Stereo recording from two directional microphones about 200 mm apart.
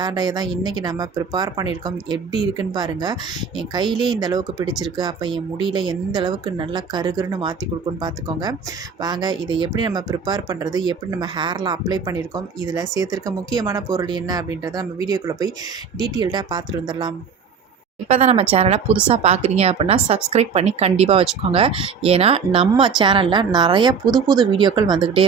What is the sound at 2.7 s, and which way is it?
Speech, 20° right (ahead or behind).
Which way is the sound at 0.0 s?
20° right (ahead or behind).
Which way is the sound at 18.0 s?
35° right (ahead or behind).